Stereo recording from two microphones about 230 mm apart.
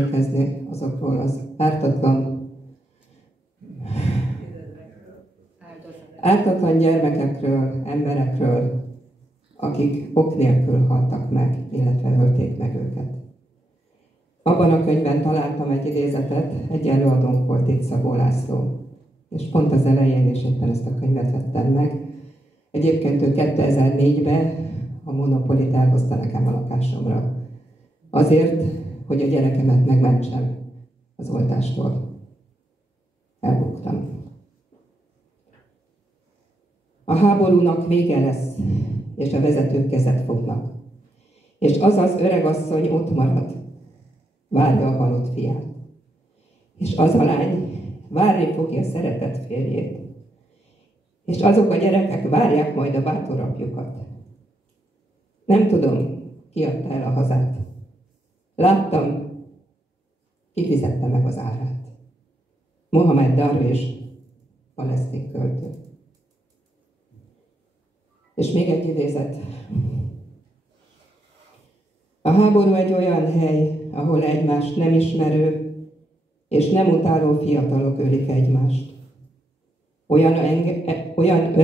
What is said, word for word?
azokról az ártatlan ártatlan gyermekekről, emberekről, akik ok nélkül haltak meg, illetve ölték meg őket. Abban a könyvben találtam egy idézetet, egy előadónk volt itt, Szabó László, és pont az elején, és éppen ezt a könyvet vettem meg. Egyébként ő kétezer-négyben a Monopolit elhozta nekem a lakásomra. Azért, hogy a gyerekemet megmentsem az oltástól. Elbuktam. A háborúnak vége lesz, és a vezetők kezet fognak. És az az öregasszony ott marad, várja a halott fiát. És az a lány várni fogja szeretett férjét. És azok a gyerekek várják majd a bátor apjukat. Nem tudom, ki adta el a hazát. Láttam, ki fizette meg az árát. Mohamed Darwish, palesztin költő. És még egy idézet. A háború egy olyan hely, ahol egymást nem ismerő és nem utáló fiatalok ölik egymást. Olyan, enge, olyan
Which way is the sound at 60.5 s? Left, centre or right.
Left.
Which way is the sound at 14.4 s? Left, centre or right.
Left.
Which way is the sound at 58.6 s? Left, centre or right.
Left.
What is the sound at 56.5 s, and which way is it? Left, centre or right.
A woman's voice, left.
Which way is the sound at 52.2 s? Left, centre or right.
Left.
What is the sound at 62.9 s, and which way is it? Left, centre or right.
A man's voice, left.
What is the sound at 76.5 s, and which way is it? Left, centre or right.
A man's voice, left.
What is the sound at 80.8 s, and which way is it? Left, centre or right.
Speech, left.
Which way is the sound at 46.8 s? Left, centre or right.
Left.